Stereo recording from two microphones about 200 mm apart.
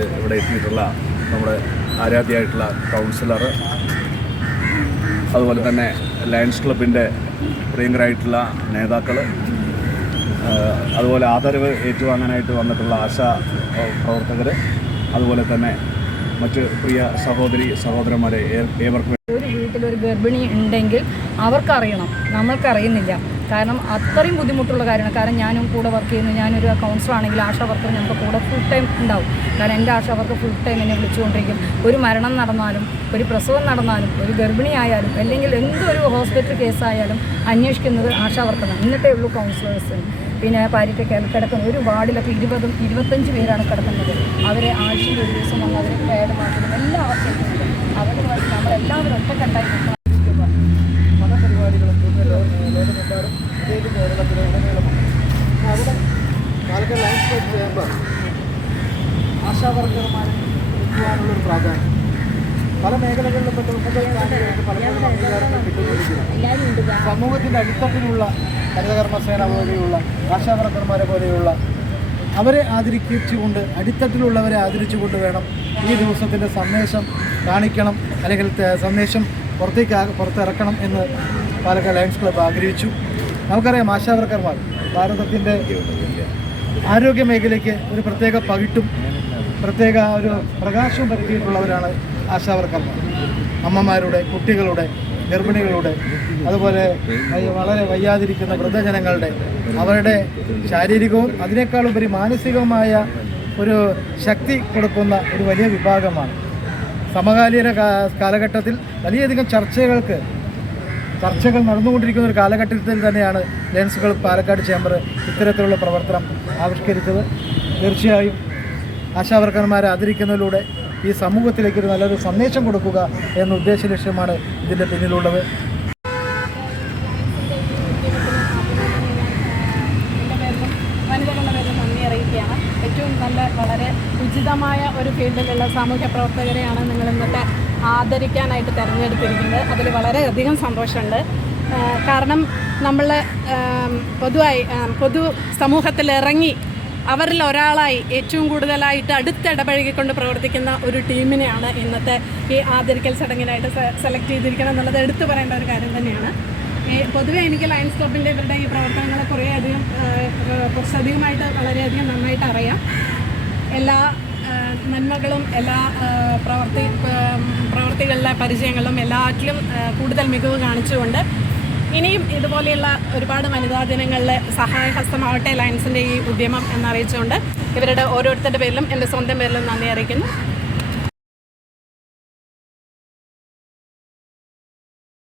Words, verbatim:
ഇവിടെ എത്തിയിട്ടുള്ള നമ്മുടെ ആരാധ്യയായിട്ടുള്ള കൗൺസിലർ, അതുപോലെ തന്നെ ലയൺസ് ക്ലബിൻ്റെ പ്രിയങ്കരായിട്ടുള്ള നേതാക്കൾ, അതുപോലെ ആദരവ് ഏറ്റുവാങ്ങാനായിട്ട് വന്നിട്ടുള്ള ആശാ പ്രവർത്തകർ, അതുപോലെ തന്നെ മറ്റ് പ്രിയ സഹോദരി സഹോദരന്മാരെ ഏവർക്കും. ഒരു വീട്ടിലൊരു ഗർഭിണി ഉണ്ടെങ്കിൽ അവർക്കറിയണം, നമ്മൾക്കറിയുന്നില്ല. കാരണം അത്രയും ബുദ്ധിമുട്ടുള്ള കാര്യമാണ്. കാരണം ഞാനും കൂടെ വർക്ക് ചെയ്യുന്നു, ഞാനൊരു കൗൺസിലർ ആണെങ്കിൽ ആശാ വർക്കർ ഞങ്ങൾക്ക് കൂടെ ഫുൾ ടൈം ഉണ്ടാവും. കാരണം എൻ്റെ ആശാ വർക്കർ ഫുൾ ടൈം എന്നെ വിളിച്ചുകൊണ്ടിരിക്കും. ഒരു മരണം നടന്നാലും, ഒരു പ്രസവം നടന്നാലും, ഒരു ഗർഭിണിയായാലും, അല്ലെങ്കിൽ എന്തൊരു ഹോസ്പിറ്റൽ കേസായാലും അന്വേഷിക്കുന്നത് ആശാ വർക്കറാണ്. എന്നിട്ടേ ഉള്ളൂ കൗൺസിലേഴ്സിന്. പിന്നെ പാരിറ്റ കിടക്കുന്ന ഒരു വാർഡിലൊക്കെ ഇരുപതും ഇരുപത്തഞ്ച് പേരാണ് കിടക്കുന്നത്. അവരെ ആഴ്ചയിൽ ഒരു ദിവസം വന്ന് അവരെ പേഡ് മാറ്റുന്നത് എല്ലാം അവർ ചെയ്യുന്നുണ്ട്. അവരുമായിട്ട് നമ്മളെല്ലാവരും ഒറ്റക്കെട്ടായി പല പരിപാടികളും ലോകമെമ്പാടും പ്രത്യേകിച്ച് കേരളത്തിലെ ഉടനീളമാണ്. അവിടെ Palakkad lions club chamber ASHA വർക്കർമാരെ എത്തുവാനുള്ളൊരു പ്രാധാന്യം പല മേഖലകളിലും പെട്ടവർക്ക് പലപ്പോഴും അംഗീകാരങ്ങൾ കിട്ടുന്നിരിക്കുന്നു. സമൂഹത്തിൻ്റെ അടിത്തട്ടിലുള്ള ഹരിതകർമ്മസേന പോലെയുള്ള ആശാ വർക്കർമാരെ പോലെയുള്ള അവരെ ആദരിച്ചുകൊണ്ട്, അടിത്തട്ടിലുള്ളവരെ ആദരിച്ചുകൊണ്ട് വേണം ഈ ദിവസത്തിൻ്റെ സന്ദേശം കാണിക്കണം, അല്ലെങ്കിൽ സന്ദേശം പുറത്തേക്ക് പുറത്തിറക്കണം എന്ന് പാലക്കാട് ലയൺസ് ക്ലബ്ബ് ആഗ്രഹിച്ചു. നമുക്കറിയാം, ആശാ വർക്കർമാർ ഭാരതത്തിൻ്റെ ആരോഗ്യ മേഖലയ്ക്ക് ഒരു പ്രത്യേക പകിട്ടും പ്രത്യേക ഒരു പ്രകാശവും പരത്തിയിട്ടുള്ളവരാണ് ആശാ വർക്കർമാർ. അമ്മമാരുടെ, കുട്ടികളുടെ, ഗർഭിണികളുടെ, അതുപോലെ വളരെ വയ്യാതിരിക്കുന്ന വൃദ്ധജനങ്ങളുടെ അവരുടെ ശാരീരികവും അതിനേക്കാളുപരി മാനസികവുമായ ഒരു ശക്തി കൊടുക്കുന്ന ഒരു വലിയ വിഭാഗമാണ്. സമകാലീന കാലഘട്ടത്തിൽ വലിയധികം ചർച്ചകൾക്ക് ചർച്ചകൾ നടന്നുകൊണ്ടിരിക്കുന്ന ഒരു കാലഘട്ടത്തിൽ തന്നെയാണ് ലയൺസ് ക്ലബ് പാലക്കാട് ചേംബർ ഇത്തരത്തിലുള്ള പ്രവർത്തനം ആവിഷ്കരിച്ചത്. തീർച്ചയായും ആശാ വർക്കർമാരെ ആദരിക്കുന്നതിലൂടെ ഈ സമൂഹത്തിലേക്ക് ഒരു നല്ലൊരു സന്ദേശം കൊടുക്കുക എന്ന ഉദ്ദേശ ലക്ഷ്യമാണ് ഇതിൻ്റെ പിന്നിലുള്ളത്. വനിതകളുടെ പേരിൽ നന്ദി അറിയിക്കുകയാണ്. ഏറ്റവും നല്ല വളരെ ഉചിതമായ ഒരു ഫീൽഡിലുള്ള സാമൂഹ്യ പ്രവർത്തകരെയാണ് നിങ്ങൾ ഇന്നത്തെ ആദരിക്കാനായിട്ട് തിരഞ്ഞെടുത്തിരിക്കുന്നത്. അതിൽ വളരെയധികം സന്തോഷമുണ്ട്. കാരണം നമ്മൾ പൊതുവായി പൊതു സമൂഹത്തിൽ ഇറങ്ങി അവരിൽ ഒരാളായി ഏറ്റവും കൂടുതലായിട്ട് അടുത്തിടപഴകിക്കൊണ്ട് പ്രവർത്തിക്കുന്ന ഒരു ടീമിനെയാണ് ഇന്നത്തെ ഈ ആദരിക്കൽ ചടങ്ങിനായിട്ട് സെലക്ട് ചെയ്തിരിക്കണം എന്നുള്ളത് എടുത്തു പറയേണ്ട ഒരു കാര്യം തന്നെയാണ്. ഈ പൊതുവെ എനിക്ക് ലയൺസ് ക്ലബിൻ്റെ ഇവരുടെ ഈ പ്രവർത്തനങ്ങളെ കുറേയധികം കുറച്ചധികമായിട്ട് വളരെയധികം നന്നായിട്ട് അറിയാം. എല്ലാ നന്മകളും എല്ലാ പ്രവർത്തി പ്രവർത്തികളിലെ പരിചയങ്ങളും എല്ലാറ്റിലും കൂടുതൽ മികവ് കാണിച്ചുകൊണ്ട് ഇനിയും ഇതുപോലെയുള്ള ഒരുപാട് വനിതാ ദിനങ്ങളിലെ സഹായഹസ്തമാവട്ടെ ലയൺസിൻ്റെ ഈ ഉദ്യമം എന്നറിയിച്ചുകൊണ്ട് ഇവരുടെ ഓരോരുത്തരുടെ പേരിലും എൻ്റെ സ്വന്തം പേരിലും നന്ദി അറിയിക്കുന്നു.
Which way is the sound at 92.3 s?
Centre (ahead or behind).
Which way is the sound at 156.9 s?
45° right (ahead or behind).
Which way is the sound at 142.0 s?
5° left (ahead or behind).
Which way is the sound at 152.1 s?
30° right (ahead or behind).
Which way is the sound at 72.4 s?
15° right (ahead or behind).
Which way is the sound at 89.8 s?
Centre (ahead or behind).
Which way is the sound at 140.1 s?
Centre (ahead or behind).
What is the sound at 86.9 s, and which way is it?
A man's voice, centre (ahead or behind).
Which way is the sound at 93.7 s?
Centre (ahead or behind).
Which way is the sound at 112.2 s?
5° left (ahead or behind).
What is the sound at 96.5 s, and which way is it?
Speech, centre (ahead or behind).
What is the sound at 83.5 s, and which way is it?
A man's voice, centre (ahead or behind).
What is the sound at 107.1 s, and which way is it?
Speech, 5° left (ahead or behind).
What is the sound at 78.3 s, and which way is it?
Speech, 5° left (ahead or behind).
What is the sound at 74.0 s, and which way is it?
Speech, 15° right (ahead or behind).